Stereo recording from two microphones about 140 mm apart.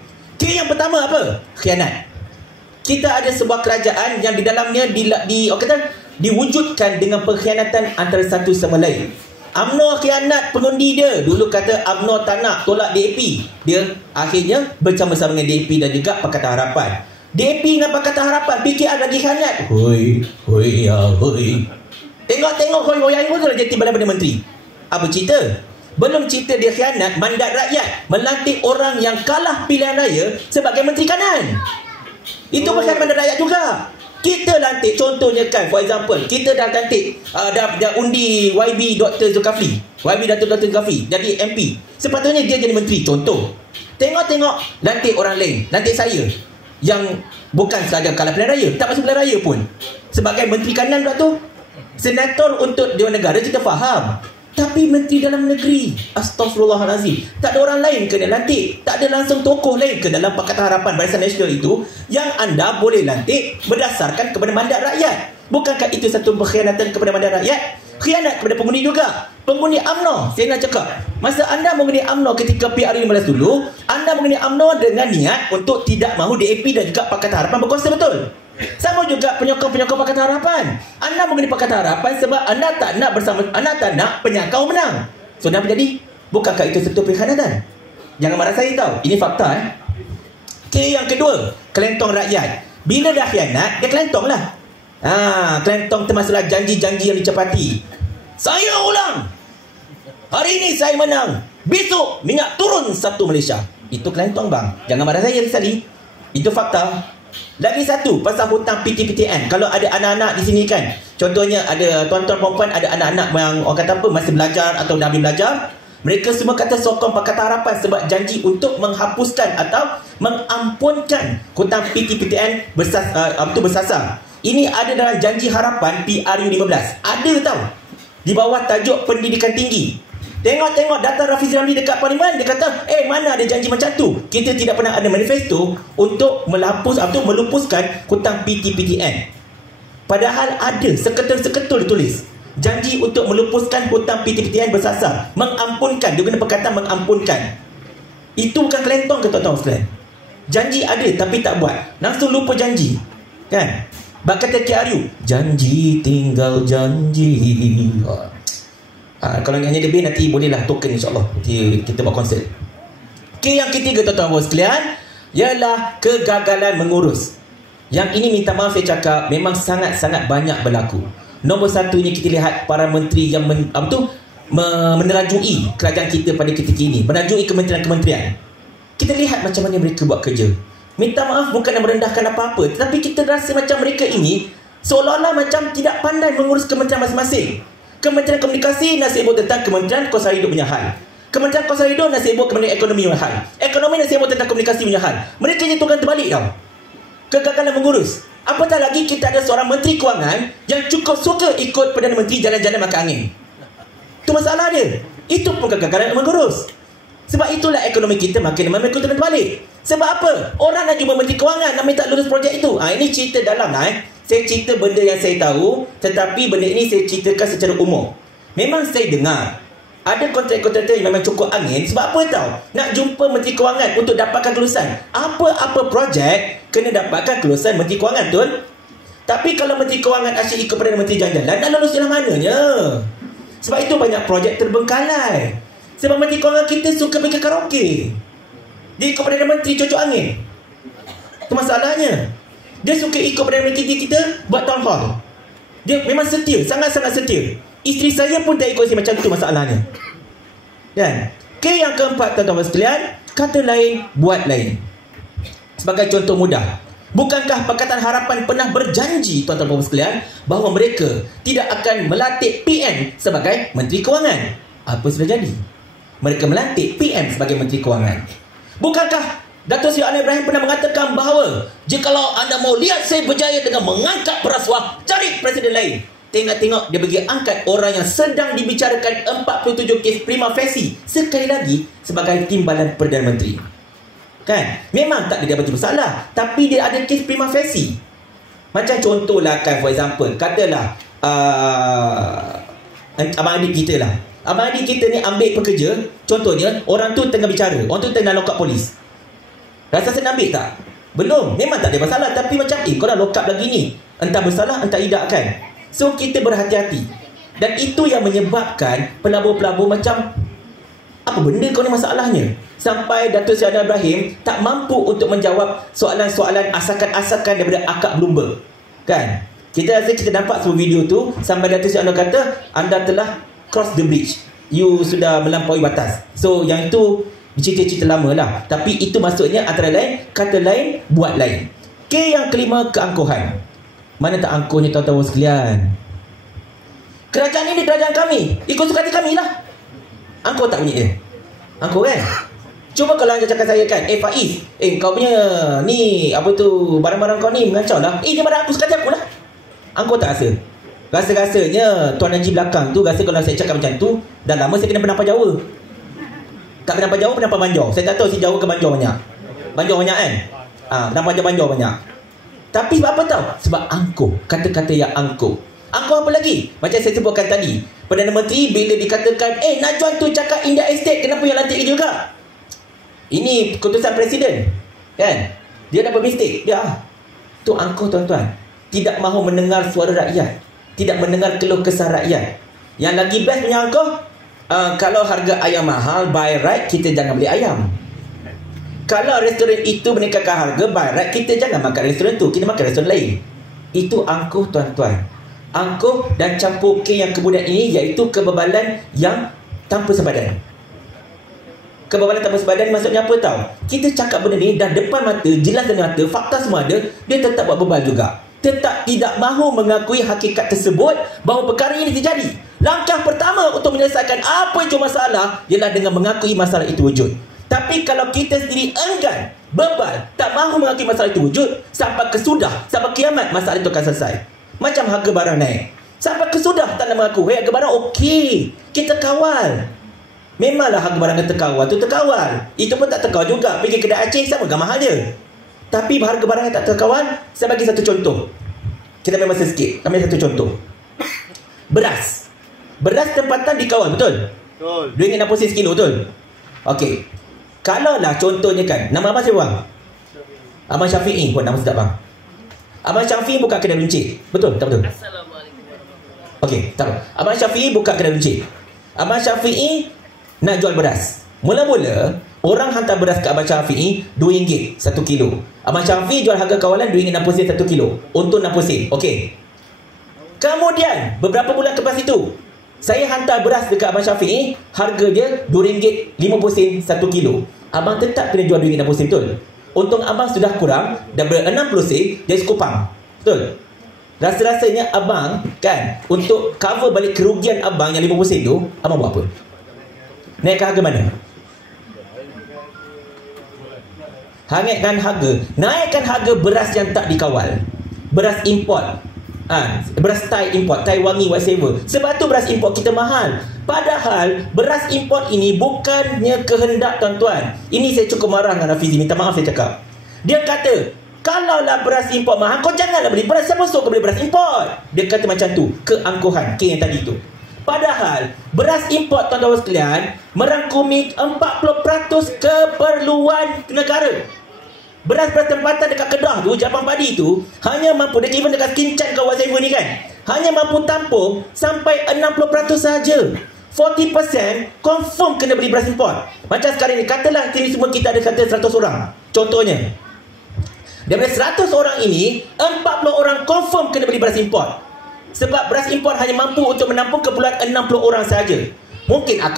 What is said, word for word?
K yang pertama apa? Khianat. Kita ada sebuah kerajaan yang di dalamnya di, di, orang kata, diwujudkan dengan pengkhianatan antara satu sama lain. U M N O khianat pengundi dia. Dulu kata U M N O tak nak, tolak D A P. Dia akhirnya bersama-sama dengan D A P dan juga Pakatan Harapan. D A P dengan Pakatan Harapan, P K R lagi khianat. Hoi, hoi, ya, hoi. Tengok-tengok hoi-hoi yang pun jadi Perdana Menteri. Apa cerita? Belum cerita dia khianat mandat rakyat, melantik orang yang kalah pilihan raya sebagai Menteri Kanan. Itu bukan mandat rakyat juga. Kita lantik, contohnya kan, for example, kita dah lantik, uh, dah, dah undi Y B Doktor Zulkifli, Y B Datuk Doktor Zulkifli jadi M P. Sepatutnya dia jadi menteri, contoh. Tengok-tengok lantik orang lain, lantik saya yang bukan sahaja kalah pilihan raya, tak masuk pilihan raya pun, sebagai Menteri Kanan pula tu. Senator untuk Dewan Negara kita faham, tapi Menteri Dalam Negeri, astagfirullahalazim, tak ada orang lain kena lantik. Tak ada langsung tokoh lain ke dalam Pakatan Harapan Barisan Nasional itu yang anda boleh lantik berdasarkan kepada mandat rakyat. Bukankah itu satu pengkhianatan kepada mandat rakyat? Khianat kepada pengundi juga. Pengundi U M N O, saya nak cakap, masa anda mengundi U M N O ketika P R lima belas dulu, anda mengundi U M N O dengan niat untuk tidak mahu D A P dan juga Pakatan Harapan berkuasa, betul? Sama juga penyokong-penyokong Pakatan Harapan. Anda mengundi Pakatan Harapan sebab anda tak nak bersama, anda tak nak penyangkau menang. So, apa jadi? Bukankah itu satu pengkhianatan? Jangan marah saya tahu. Ini fakta eh. K yang kedua, kelentong rakyat. Bila dah khianat, dia kelentong lah. Ha, kelentong termasuklah janji-janji yang dicepati. Saya ulang, hari ini saya menang, besok minyak turun satu Malaysia. Itu kelentong bang. Jangan marah saya sekali. Itu fakta. Lagi satu, pasal hutang P T P T N. Kalau ada anak-anak di sini kan, contohnya ada tuan-tuan perempuan, ada anak-anak yang orang kata apa, masih belajar atau dah habis belajar, mereka semua kata sokong Pakatan Harapan sebab janji untuk menghapuskan atau mengampunkan hutang P T P T N bersas, uh, itu bersasar. Ini ada dalam janji harapan P R U lima belas. Ada tau, di bawah tajuk pendidikan tinggi. Tengok-tengok data Rafizi Ramli dekat Parlimen, dia kata, eh mana ada janji macam tu? Kita tidak pernah ada manifesto untuk melapus atau melupuskan hutang P T P T N. Padahal ada seketul-seketul ditulis janji untuk melupuskan hutang P T P T N bersasar, mengampunkan. Dia guna perkataan mengampunkan. Itu bukan kelentong ke tuan-tuan sekalian? Janji ada tapi tak buat, langsung lupa janji, kan? Bak kata K R U, janji tinggal janji. Ha, kalau nyanyi lebih nanti bolehlah token, insyaAllah nanti kita buat konsert. K yang ketiga tuan-tuan sekalian ialah kegagalan mengurus. Yang ini minta maaf saya cakap, memang sangat-sangat banyak berlaku. Nombor satunya kita lihat para menteri yang men, apa tu, menerajui kerajaan kita pada ketika ini, menerajui kementerian-kementerian. Kita lihat macam mana mereka buat kerja. Minta maaf bukan nak merendahkan apa-apa, tetapi kita rasa macam mereka ini seolah-olah macam tidak pandai mengurus kementerian masing-masing. Kementerian Komunikasi nak sibuk tentang Kementerian Kawasan Hidup punya hal. Kementerian Kawasan Hidup nak sibuk Kementerian Ekonomi punya hal. Ekonomi nak sibuk tentang komunikasi punya hal. Mereka je tukang terbalik tau. Kegagalan mengurus. Apatah lagi kita ada seorang Menteri Kewangan yang cukup suka ikut Perdana Menteri jalan-jalan makan angin. Itu masalah dia. Itu pun kegagalan mengurus. Sebab itulah ekonomi kita makin makin terbalik. Sebab apa? Orang nak jumpa Menteri Kewangan nak minta lurus projek itu. Ha, ini cerita dalam lah eh. Saya cerita benda yang saya tahu, tetapi benda ini saya ceritakan secara umum. Memang saya dengar ada kontraktor-kontraktor yang memang cukup angin. Sebab apa tahu? Nak jumpa Menteri Kewangan untuk dapatkan kelulusan. Apa-apa projek kena dapatkan kelulusan Menteri Kewangan, betul? Tapi kalau Menteri Kewangan asyik ikut Perdana Menteri jalan-jalan, nak lulus jalan mananya? Sebab itu banyak projek terbengkalai. Sebab Menteri Kewangan kita suka pergi karaoke. Dia ikut Perdana Menteri cucuk angin. Itu masalahnya. Dia suka ikut Perdana Menteri kita buat town hall. Dia memang setia, sangat-sangat setia. Isteri saya pun tak ikut saya, macam tu masalahnya. Dan K yang keempat tuan-tuan sekalian, kata lain, buat lain. Sebagai contoh mudah, bukankah Pakatan Harapan pernah berjanji tuan-tuan sekalian bahawa mereka tidak akan melantik P M sebagai Menteri Kewangan? Apa sudah jadi? Mereka melantik P M sebagai Menteri Kewangan. Bukankah Dato' Seri Anwar Ibrahim pernah mengatakan bahawa jikalau anda mau lihat saya berjaya dengan mengangkat berasuah, cari presiden lain. Tengok-tengok dia pergi angkat orang yang sedang dibicarakan empat puluh tujuh kes prima facie sekali lagi sebagai timbalan Perdana Menteri. Kan? Memang tak didapati bersalah, tapi dia ada kes prima facie. Macam contohlah kan, for example, katalah uh, abang adik kita lah. Abang adik kita ni ambil pekerja, contohnya orang tu tengah bicara, orang tu tengah lock up polis. Rasa senang ambil tak? Belum. Memang tak ada masalah, tapi macam eh kau dah lock up lagi ni, entah bersalah entah tidak kan. So kita berhati-hati. Dan itu yang menyebabkan pelabur-pelabur macam, apa benda kau ni masalahnya? Sampai Datuk Seri Anwar Ibrahim tak mampu untuk menjawab soalan-soalan asakan-asakan daripada akak Bloomberg. Kan? Kita rasa kita nampak sebuah video tu, sampai Datuk Seri Anwar kata, anda telah cross the bridge. You sudah melampaui batas. So yang itu cerita-cerita lama lah. Tapi itu maksudnya antara lain, kata lain, buat lain. K yang kelima, keangkuhan. Mana tak angkuhnya tuan-tuan sekalian? Kerajaan ini kerajaan kami, ikut suka hati kami lah. Angkuh tak bunyi dia? Angkuh kan? Cuba kalau anda cakap saya kan, eh Faiz, eh kau punya ni, apa tu, barang-barang kau ni mengancau lah. Eh dia barang aku, suka hati aku lah. Angkuh tak rasa? Rasa-rasanya Tuan Haji belakang tu, rasa kalau saya cakap macam tu, dah lama saya kena penampak Jawa. Tak penampak Jawa, penampak Banjar. Saya tak tahu si Jawa ke Banjar banyak. Banjar banyak kan? Ha, penampak Banjar banyak. Tapi sebab apa tahu? Sebab angkuh, kata-kata yang angkuh. Angkuh apa lagi? Macam saya sebutkan tadi, Perdana Menteri bila dikatakan, eh Najwan tu cakap India Estate, kenapa yang lantik dia juga? Ini keputusan Presiden, kan? Dia dapat mistake. Dia tu angkuh tuan-tuan. Tidak mahu mendengar suara rakyat, tidak mendengar keluh kesah rakyat. Yang lagi best punya angkuh, uh, kalau harga ayam mahal, by right kita jangan beli ayam. Kalau restoran itu meningkatkan harga, by right kita jangan makan restoran tu, kita makan restoran lain. Itu angkuh tuan-tuan. Angkuh dan campur K yang kemudian ini, iaitu kebebalan yang tanpa sebadan. Kebebalan tanpa sebadan maksudnya apa tahu? Kita cakap benda ni dah depan mata, jelas dan nyata, fakta semua ada, dia tetap buat bebal juga. Tetap tidak mahu mengakui hakikat tersebut, bahawa perkara ini terjadi. Langkah pertama untuk menyelesaikan apa itu masalah ialah dengan mengakui masalah itu wujud. Tapi kalau kita sendiri enggan, bebal, tak mahu mengakui masalah itu wujud, sampai kesudah, sampai kiamat masalah itu akan selesai. Macam harga barang naik, sampai kesudah tak nak mengaku, hey, harga barang okey, kita kawal. Memanglah harga barang yang terkawal tu terkawal. Itu pun tak terkawal juga. Pergi kedai Aceh sama kan mahal dia. Tapi harga barang yang tak terkawal, saya bagi satu contoh. Kita ambil masa sikit, ambil satu contoh. Beras. Beras tempatan dikawal, betul? Betul. dua ringgit enam puluh sen sekilo, betul? Okey. Kalau lah contohnya kan, nama abang siapa bang? Abang Syafi'i pun nama sedap bang. Abang Syafi'i buka kedai runcit, betul? Tak betul? Assalamualaikum warahmatullahi wabarakatuh. Okey, tak apa. Abang Syafi'i buka kedai runcit. Abang Syafi'i nak jual beras. Mula-mula orang hantar beras ke Abang Syafi'i dua ringgit satu kilo. Abang Syafi'i jual harga kawalan dua ringgit enam puluh sen satu kilo. Untung enam puluh sen. Okey. Kemudian beberapa bulan lepas itu, saya hantar beras dekat Abang Syafi'i, harga dia dua ringgit lima puluh sen satu kilo. Abang tetap kena jual dua ringgit enam puluh sen, betul? Untung abang sudah kurang daripada enam puluh sen dari Sekupang. Betul? Rasa-rasanya abang kan, untuk cover balik kerugian abang yang lima puluh sen tu, abang buat apa? Naikkan harga mana? Hangatkan harga. Naikkan harga beras yang tak dikawal. Beras import. Ha, beras Thai import, Thai wangi whatever. Sebab tu beras import kita mahal. Padahal beras import ini bukannya kehendak tuan-tuan. Ini saya cukup marah dengan Hafizi, minta maaf saya cakap. Dia kata, kalaulah beras import mahal, kau janganlah beli beras. Siapa suruh kau beli beras import? Dia kata macam tu. Keangkuhan, K yang tadi tu. Padahal beras import tuan-tuan sekalian merangkumi empat puluh peratus keperluan negara. Beras-beras tempatan dekat Kedah tu, Japang Padi tu, hanya mampu, dekat even dekat Kincan ke whatever ni kan, hanya mampu tampung sampai enam puluh peratus saja. empat puluh peratus confirm kena beli beras import. Macam sekarang ni, katalah ini semua kita ada kata seratus orang. Contohnya, daripada seratus orang ini, empat puluh orang confirm kena beli beras import. Sebab beras import hanya mampu untuk menampung keperluan enam puluh orang saja. Mungkin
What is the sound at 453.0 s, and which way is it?
A man's voice, 30° left (ahead or behind).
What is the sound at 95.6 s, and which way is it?
A man's voice, 30° left (ahead or behind).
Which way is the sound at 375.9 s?
30° left (ahead or behind).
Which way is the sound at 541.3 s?
30° left (ahead or behind).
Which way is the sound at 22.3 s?
35° left (ahead or behind).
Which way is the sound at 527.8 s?
35° left (ahead or behind).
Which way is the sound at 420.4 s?
30° left (ahead or behind).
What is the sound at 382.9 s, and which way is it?
A man's voice, 30° left (ahead or behind).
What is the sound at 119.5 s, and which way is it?
A man's voice, 35° left (ahead or behind).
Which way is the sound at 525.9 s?
35° left (ahead or behind).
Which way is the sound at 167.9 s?
35° left (ahead or behind).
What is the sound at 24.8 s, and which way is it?
A man's voice, 30° left (ahead or behind).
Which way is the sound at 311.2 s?
35° left (ahead or behind).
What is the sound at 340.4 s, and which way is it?
A man's voice, 35° left (ahead or behind).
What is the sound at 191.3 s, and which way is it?
A man's voice, 30° left (ahead or behind).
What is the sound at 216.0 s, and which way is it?
A man's voice, 30° left (ahead or behind).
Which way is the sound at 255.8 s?
35° left (ahead or behind).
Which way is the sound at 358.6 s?
30° left (ahead or behind).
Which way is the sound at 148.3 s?
30° left (ahead or behind).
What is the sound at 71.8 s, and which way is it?
A man's voice, 30° left (ahead or behind).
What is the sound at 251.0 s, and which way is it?
A man's voice, 35° left (ahead or behind).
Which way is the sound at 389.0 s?
30° left (ahead or behind).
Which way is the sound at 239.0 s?
30° left (ahead or behind).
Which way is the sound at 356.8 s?
30° left (ahead or behind).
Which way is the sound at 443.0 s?
30° left (ahead or behind).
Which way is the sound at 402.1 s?
35° left (ahead or behind).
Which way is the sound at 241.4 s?
35° left (ahead or behind).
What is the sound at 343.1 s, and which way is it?
A man's voice, 30° left (ahead or behind).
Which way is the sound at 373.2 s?
35° left (ahead or behind).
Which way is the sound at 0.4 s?
35° left (ahead or behind).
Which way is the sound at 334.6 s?
30° left (ahead or behind).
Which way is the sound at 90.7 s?
35° left (ahead or behind).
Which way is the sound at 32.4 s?
30° left (ahead or behind).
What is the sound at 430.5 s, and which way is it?
A man's voice, 30° left (ahead or behind).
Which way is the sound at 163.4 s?
35° left (ahead or behind).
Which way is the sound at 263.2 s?
30° left (ahead or behind).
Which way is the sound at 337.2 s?
30° left (ahead or behind).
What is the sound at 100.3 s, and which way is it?
A man's voice, 35° left (ahead or behind).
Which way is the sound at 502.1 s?
30° left (ahead or behind).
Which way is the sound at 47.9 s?
30° left (ahead or behind).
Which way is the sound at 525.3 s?
30° left (ahead or behind).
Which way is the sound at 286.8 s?
30° left (ahead or behind).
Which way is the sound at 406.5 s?
30° left (ahead or behind).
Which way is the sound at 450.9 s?
30° left (ahead or behind).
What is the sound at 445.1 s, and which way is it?
A man's voice, 30° left (ahead or behind).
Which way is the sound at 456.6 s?
35° left (ahead or behind).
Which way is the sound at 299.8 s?
35° left (ahead or behind).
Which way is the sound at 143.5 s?
35° left (ahead or behind).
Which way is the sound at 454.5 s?
30° left (ahead or behind).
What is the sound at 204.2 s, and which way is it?
A man's voice, 30° left (ahead or behind).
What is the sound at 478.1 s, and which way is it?
A man's voice, 30° left (ahead or behind).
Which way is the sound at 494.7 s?
30° left (ahead or behind).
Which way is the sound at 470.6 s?
35° left (ahead or behind).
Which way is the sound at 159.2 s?
30° left (ahead or behind).